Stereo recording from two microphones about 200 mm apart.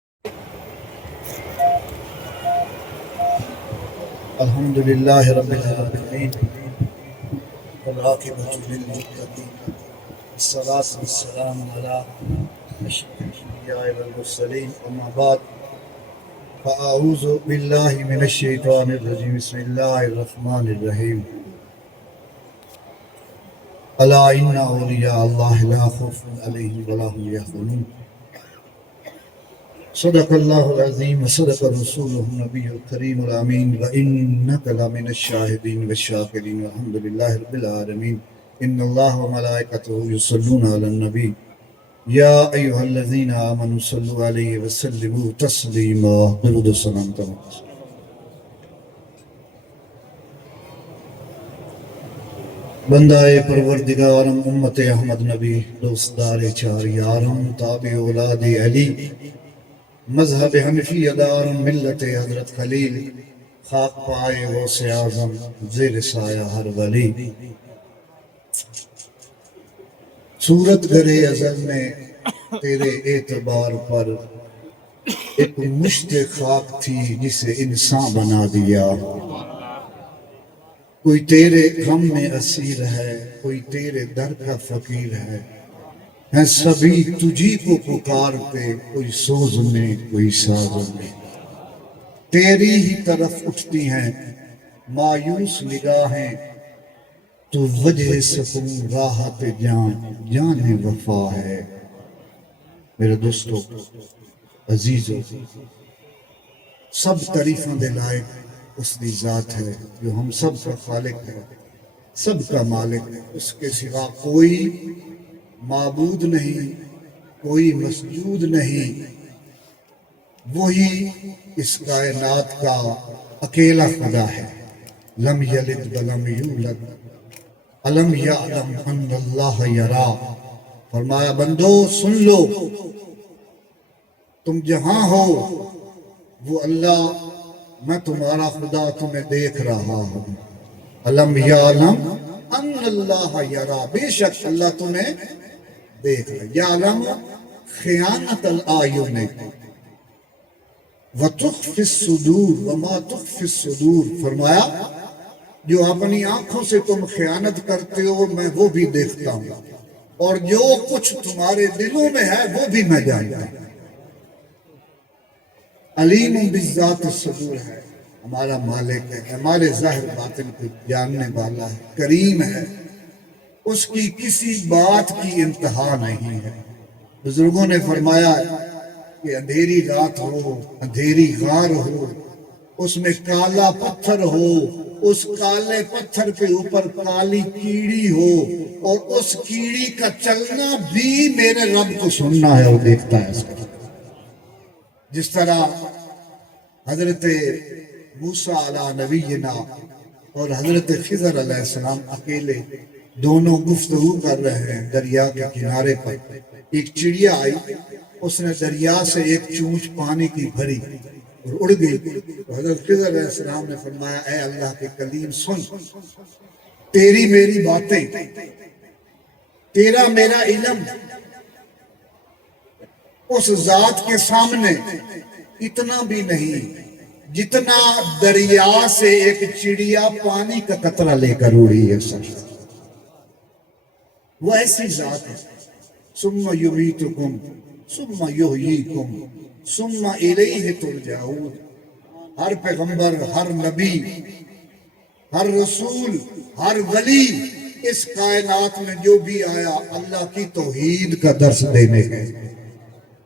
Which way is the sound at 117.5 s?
50° right (ahead or behind).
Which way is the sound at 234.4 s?
50° right (ahead or behind).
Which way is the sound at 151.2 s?
50° right (ahead or behind).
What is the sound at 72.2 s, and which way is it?
Cough, 30° right (ahead or behind).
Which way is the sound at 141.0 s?
50° right (ahead or behind).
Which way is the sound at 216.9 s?
50° right (ahead or behind).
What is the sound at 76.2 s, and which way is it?
A man's voice, 55° right (ahead or behind).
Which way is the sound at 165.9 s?
50° right (ahead or behind).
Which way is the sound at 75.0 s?
30° right (ahead or behind).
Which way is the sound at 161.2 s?
50° right (ahead or behind).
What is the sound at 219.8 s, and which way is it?
A man's voice, 50° right (ahead or behind).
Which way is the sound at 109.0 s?
50° right (ahead or behind).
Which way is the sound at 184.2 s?
50° right (ahead or behind).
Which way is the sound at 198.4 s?
55° right (ahead or behind).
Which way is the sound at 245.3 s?
50° right (ahead or behind).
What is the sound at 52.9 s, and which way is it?
A man's voice, 55° right (ahead or behind).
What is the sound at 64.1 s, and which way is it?
A man's voice, 55° right (ahead or behind).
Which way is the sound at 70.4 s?
55° right (ahead or behind).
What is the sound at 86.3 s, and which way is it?
A man's voice, 50° right (ahead or behind).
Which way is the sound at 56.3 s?
55° right (ahead or behind).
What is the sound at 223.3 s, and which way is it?
A man's voice, 50° right (ahead or behind).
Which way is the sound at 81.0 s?
50° right (ahead or behind).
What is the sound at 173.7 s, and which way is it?
A man's voice, 50° right (ahead or behind).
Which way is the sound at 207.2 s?
50° right (ahead or behind).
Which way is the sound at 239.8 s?
50° right (ahead or behind).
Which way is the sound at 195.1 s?
50° right (ahead or behind).